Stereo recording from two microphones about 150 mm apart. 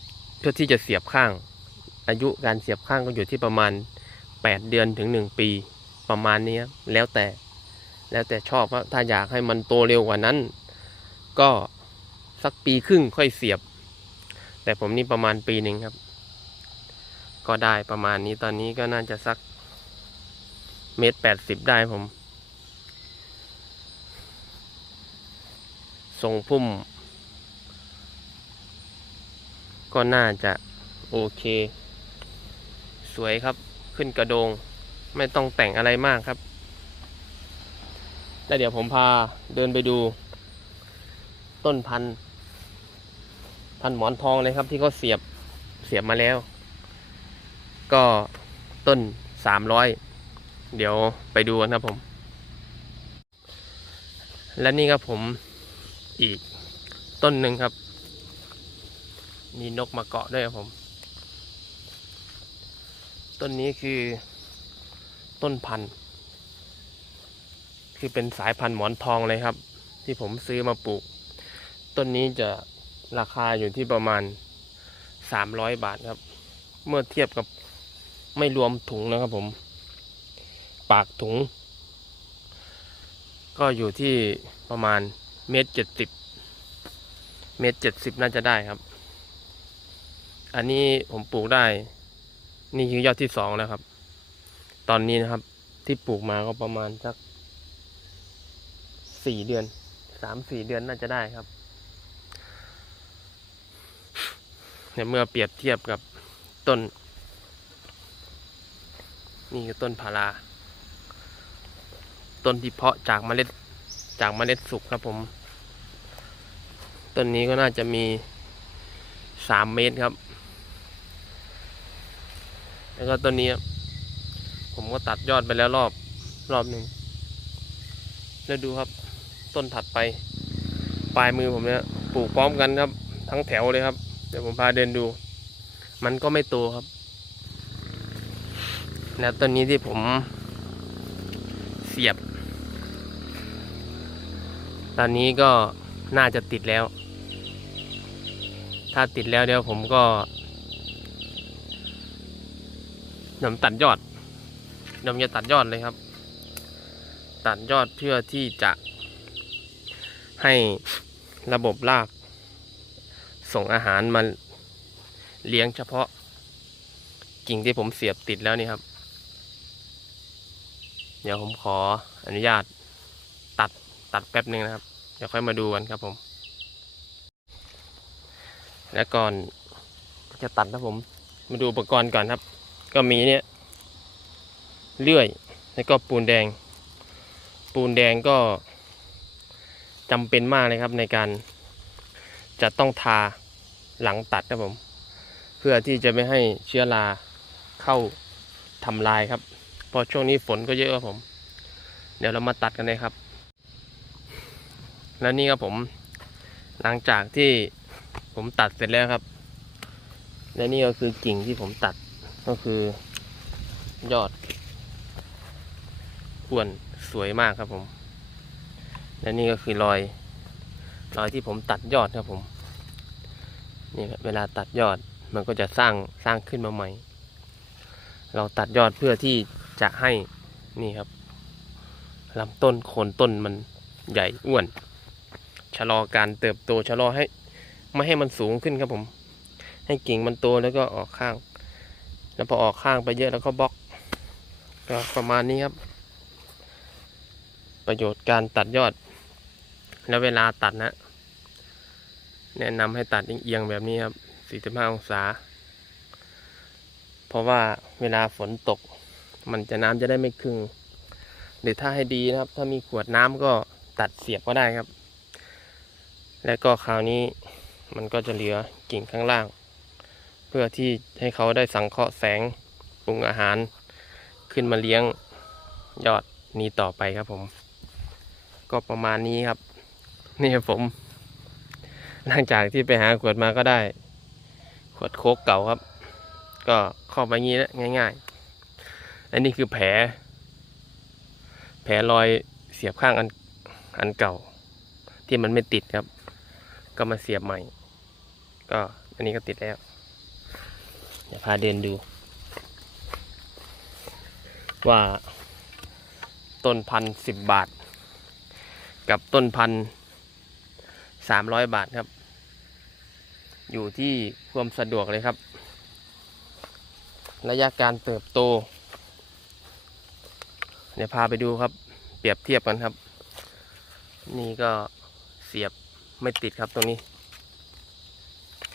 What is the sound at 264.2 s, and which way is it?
Speech, 35° right (ahead or behind).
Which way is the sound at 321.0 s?
15° right (ahead or behind).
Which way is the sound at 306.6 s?
10° right (ahead or behind).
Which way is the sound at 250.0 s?
5° right (ahead or behind).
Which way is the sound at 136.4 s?
5° right (ahead or behind).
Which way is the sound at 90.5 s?
5° right (ahead or behind).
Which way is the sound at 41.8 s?
30° right (ahead or behind).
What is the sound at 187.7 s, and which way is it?
Speech, 5° right (ahead or behind).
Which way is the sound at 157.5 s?
Centre (ahead or behind).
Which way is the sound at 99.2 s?
40° right (ahead or behind).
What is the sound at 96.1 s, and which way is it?
Speech, 40° right (ahead or behind).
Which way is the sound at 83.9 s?
25° right (ahead or behind).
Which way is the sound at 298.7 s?
5° right (ahead or behind).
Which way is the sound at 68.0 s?
5° right (ahead or behind).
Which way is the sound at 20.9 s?
25° right (ahead or behind).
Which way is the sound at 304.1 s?
15° right (ahead or behind).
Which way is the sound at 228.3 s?
Centre (ahead or behind).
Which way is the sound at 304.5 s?
70° right (ahead or behind).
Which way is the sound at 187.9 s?
5° right (ahead or behind).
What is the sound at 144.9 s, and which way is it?
Speech, centre (ahead or behind).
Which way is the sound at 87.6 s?
20° right (ahead or behind).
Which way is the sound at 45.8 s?
25° right (ahead or behind).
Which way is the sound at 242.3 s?
20° right (ahead or behind).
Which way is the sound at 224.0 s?
Centre (ahead or behind).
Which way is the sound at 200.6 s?
5° right (ahead or behind).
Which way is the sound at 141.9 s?
Centre (ahead or behind).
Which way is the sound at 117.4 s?
5° right (ahead or behind).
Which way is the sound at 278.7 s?
5° right (ahead or behind).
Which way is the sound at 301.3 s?
40° right (ahead or behind).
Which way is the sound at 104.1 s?
Centre (ahead or behind).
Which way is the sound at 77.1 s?
15° right (ahead or behind).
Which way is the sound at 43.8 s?
35° right (ahead or behind).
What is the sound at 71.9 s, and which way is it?
Speech, 20° right (ahead or behind).